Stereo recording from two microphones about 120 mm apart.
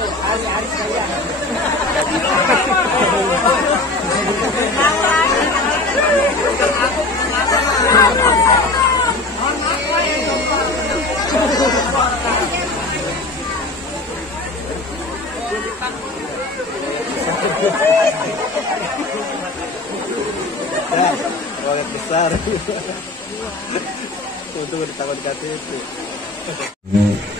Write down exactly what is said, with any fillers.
Ya, banget besar. Untuk ditakut K T P.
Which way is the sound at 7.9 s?
25° left (ahead or behind).